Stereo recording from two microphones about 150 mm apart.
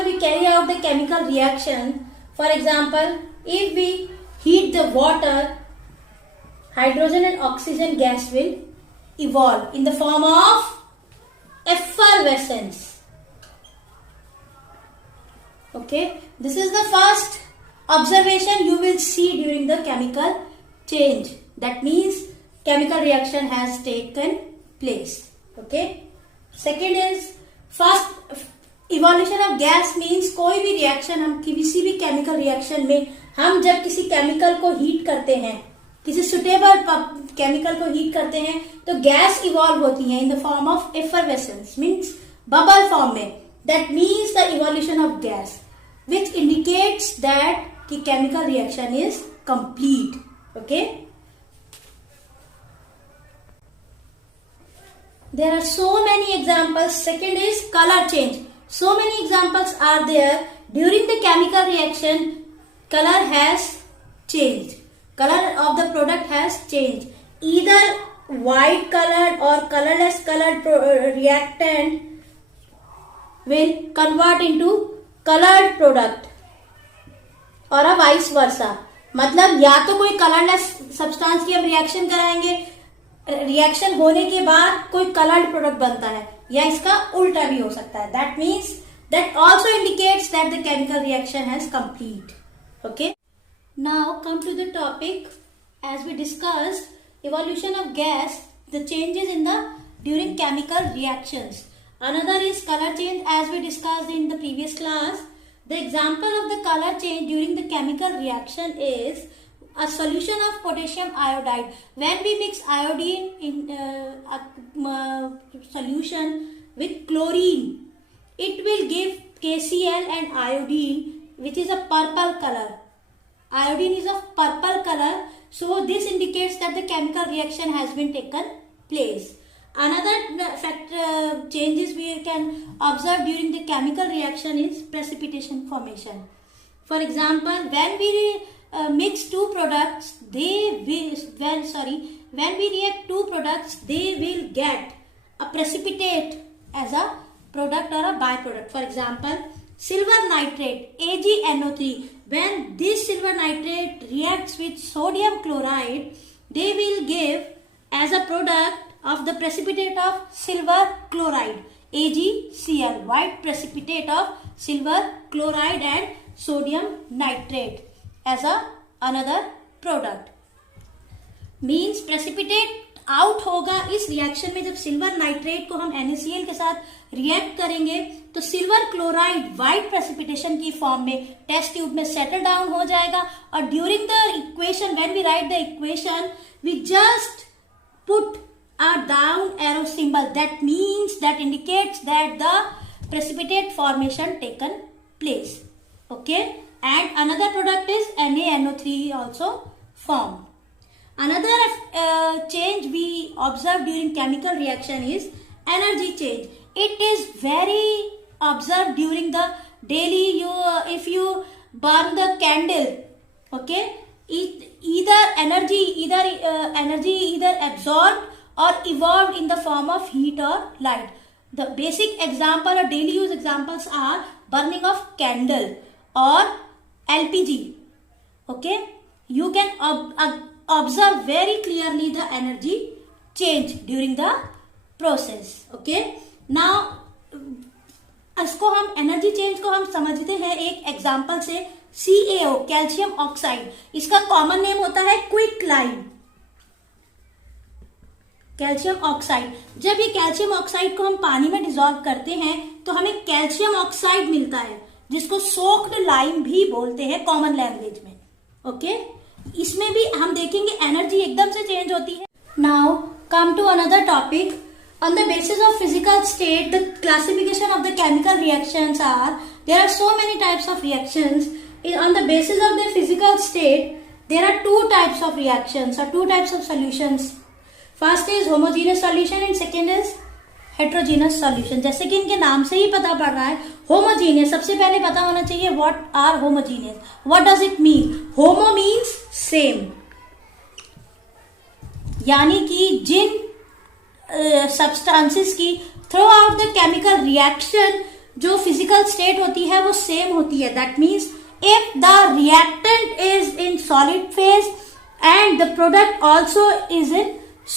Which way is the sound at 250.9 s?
40° right (ahead or behind).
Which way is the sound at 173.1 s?
40° right (ahead or behind).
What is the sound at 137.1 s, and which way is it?
A woman's voice, 35° right (ahead or behind).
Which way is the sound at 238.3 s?
45° right (ahead or behind).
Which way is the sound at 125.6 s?
40° right (ahead or behind).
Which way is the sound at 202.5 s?
50° right (ahead or behind).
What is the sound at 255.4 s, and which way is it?
A woman's voice, 45° right (ahead or behind).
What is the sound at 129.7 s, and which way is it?
A woman's voice, 35° right (ahead or behind).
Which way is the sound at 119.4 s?
45° right (ahead or behind).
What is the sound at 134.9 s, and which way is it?
A woman's voice, 50° right (ahead or behind).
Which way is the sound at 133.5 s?
50° right (ahead or behind).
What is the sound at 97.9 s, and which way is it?
A woman's voice, 50° right (ahead or behind).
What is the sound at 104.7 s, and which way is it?
A woman's voice, 40° right (ahead or behind).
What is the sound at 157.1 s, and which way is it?
A woman's voice, 45° right (ahead or behind).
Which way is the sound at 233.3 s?
50° right (ahead or behind).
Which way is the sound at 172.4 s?
50° right (ahead or behind).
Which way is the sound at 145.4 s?
50° right (ahead or behind).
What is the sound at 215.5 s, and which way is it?
A woman's voice, 50° right (ahead or behind).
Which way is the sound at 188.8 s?
40° right (ahead or behind).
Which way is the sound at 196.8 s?
45° right (ahead or behind).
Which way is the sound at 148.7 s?
40° right (ahead or behind).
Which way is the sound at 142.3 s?
50° right (ahead or behind).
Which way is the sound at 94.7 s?
45° right (ahead or behind).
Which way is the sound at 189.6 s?
40° right (ahead or behind).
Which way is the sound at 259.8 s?
40° right (ahead or behind).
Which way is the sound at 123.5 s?
55° right (ahead or behind).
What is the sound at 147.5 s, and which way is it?
A woman's voice, 55° right (ahead or behind).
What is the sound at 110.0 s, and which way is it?
A woman's voice, 40° right (ahead or behind).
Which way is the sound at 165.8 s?
45° right (ahead or behind).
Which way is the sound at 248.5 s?
20° right (ahead or behind).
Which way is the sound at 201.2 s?
35° right (ahead or behind).